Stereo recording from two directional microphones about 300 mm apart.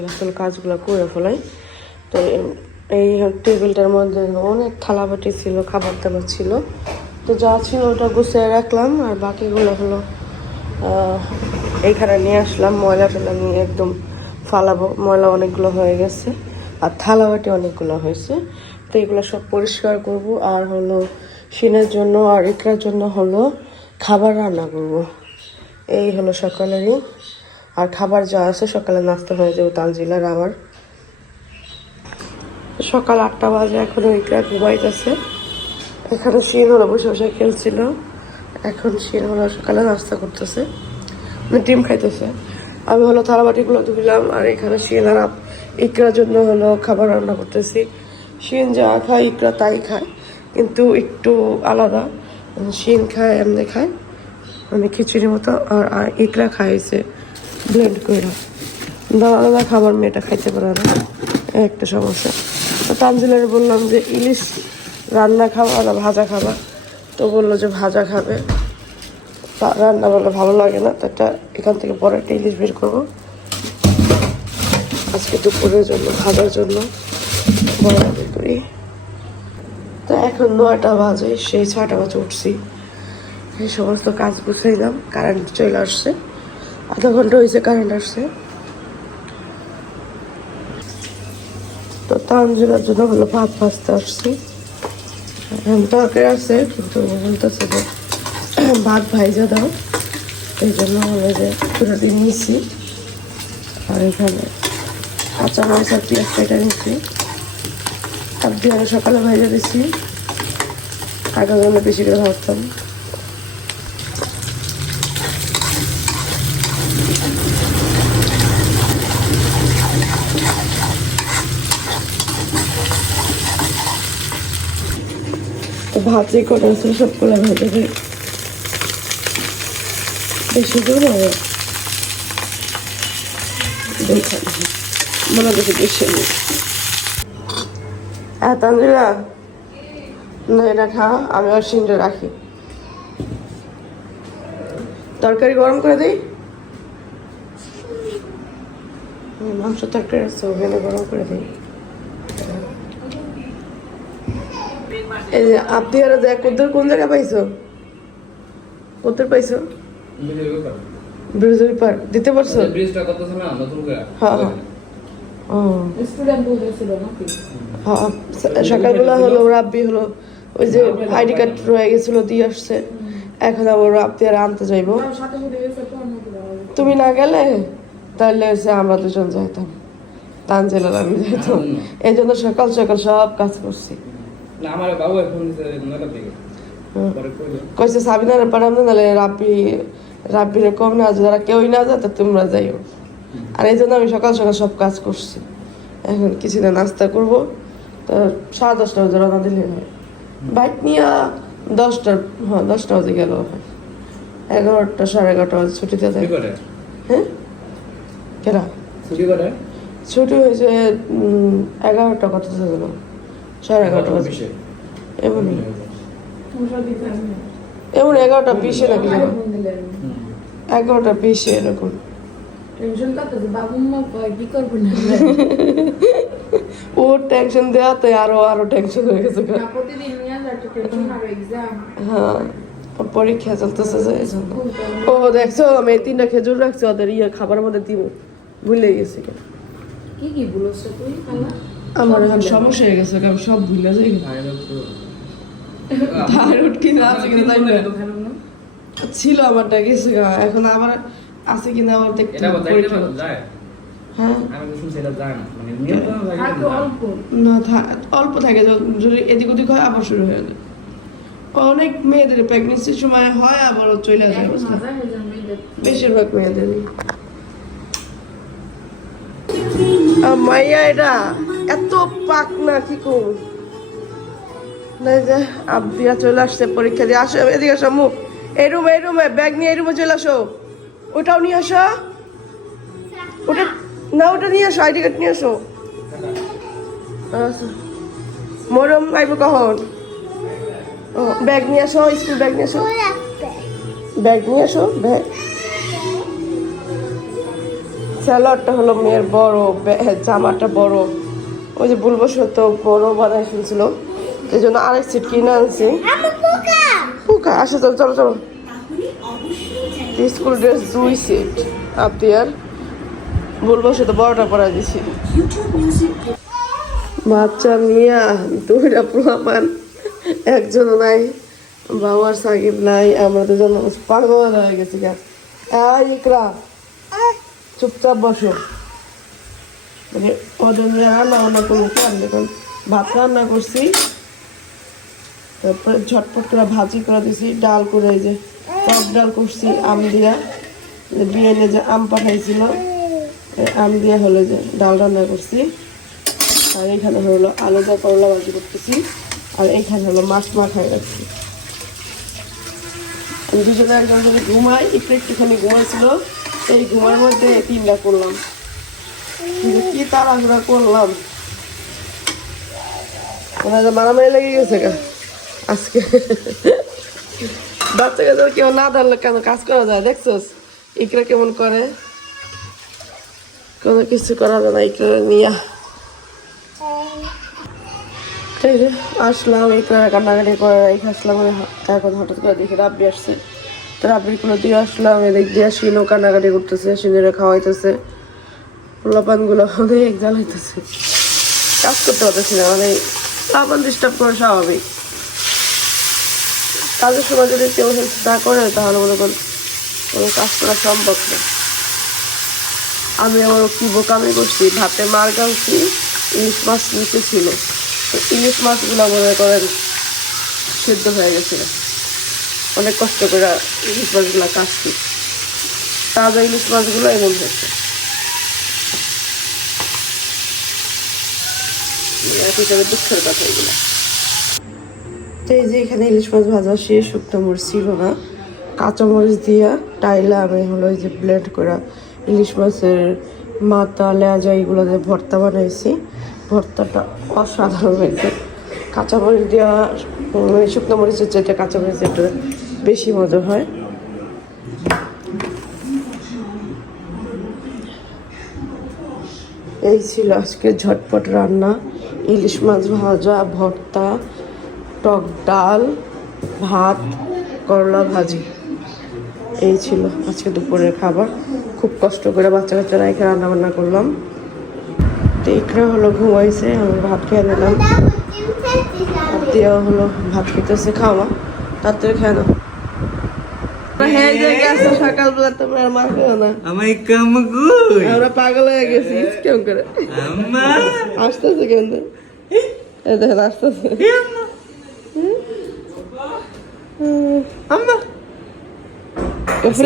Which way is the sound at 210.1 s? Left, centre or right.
Centre.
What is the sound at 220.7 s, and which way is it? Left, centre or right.
Speech, centre.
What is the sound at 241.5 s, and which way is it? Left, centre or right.
A woman's voice, centre.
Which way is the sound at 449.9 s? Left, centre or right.
Centre.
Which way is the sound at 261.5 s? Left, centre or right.
Left.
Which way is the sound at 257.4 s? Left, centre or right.
Left.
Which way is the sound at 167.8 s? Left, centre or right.
Centre.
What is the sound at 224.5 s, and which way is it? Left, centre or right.
Speech, centre.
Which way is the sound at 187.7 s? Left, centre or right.
Centre.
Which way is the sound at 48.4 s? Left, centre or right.
Right.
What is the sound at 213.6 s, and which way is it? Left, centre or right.
A man's voice, centre.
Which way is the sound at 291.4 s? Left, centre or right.
Centre.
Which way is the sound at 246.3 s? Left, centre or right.
Left.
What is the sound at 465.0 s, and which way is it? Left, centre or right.
Music, centre.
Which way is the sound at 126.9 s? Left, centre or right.
Centre.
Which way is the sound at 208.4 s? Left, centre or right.
Centre.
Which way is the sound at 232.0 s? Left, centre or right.
Centre.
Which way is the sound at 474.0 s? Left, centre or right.
Centre.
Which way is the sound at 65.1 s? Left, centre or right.
Centre.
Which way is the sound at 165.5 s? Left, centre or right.
Centre.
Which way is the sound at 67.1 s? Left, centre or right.
Centre.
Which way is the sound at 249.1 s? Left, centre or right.
Left.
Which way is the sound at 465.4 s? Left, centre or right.
Centre.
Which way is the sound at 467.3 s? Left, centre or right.
Centre.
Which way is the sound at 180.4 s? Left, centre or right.
Centre.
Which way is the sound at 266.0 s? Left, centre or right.
Centre.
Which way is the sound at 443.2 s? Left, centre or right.
Centre.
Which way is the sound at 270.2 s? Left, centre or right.
Centre.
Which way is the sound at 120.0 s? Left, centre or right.
Centre.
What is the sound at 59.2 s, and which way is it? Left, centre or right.
A woman's voice, centre.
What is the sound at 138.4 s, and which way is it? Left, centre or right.
Speech, centre.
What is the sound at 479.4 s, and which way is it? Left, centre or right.
A man's voice, centre.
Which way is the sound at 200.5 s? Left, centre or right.
Centre.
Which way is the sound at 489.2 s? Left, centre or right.
Centre.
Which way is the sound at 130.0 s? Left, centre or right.
Centre.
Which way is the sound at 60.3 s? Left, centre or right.
Right.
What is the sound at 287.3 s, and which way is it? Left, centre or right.
A man's voice, centre.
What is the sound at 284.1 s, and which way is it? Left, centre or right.
A woman's voice, centre.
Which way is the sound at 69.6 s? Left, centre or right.
Centre.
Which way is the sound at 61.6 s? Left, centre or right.
Centre.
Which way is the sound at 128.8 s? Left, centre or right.
Centre.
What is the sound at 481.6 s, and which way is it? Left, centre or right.
Speech, centre.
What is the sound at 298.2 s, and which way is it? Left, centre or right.
A man's voice, centre.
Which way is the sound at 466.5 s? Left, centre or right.
Centre.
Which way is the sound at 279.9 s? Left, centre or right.
Centre.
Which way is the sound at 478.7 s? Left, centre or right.
Left.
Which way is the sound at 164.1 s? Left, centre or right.
Centre.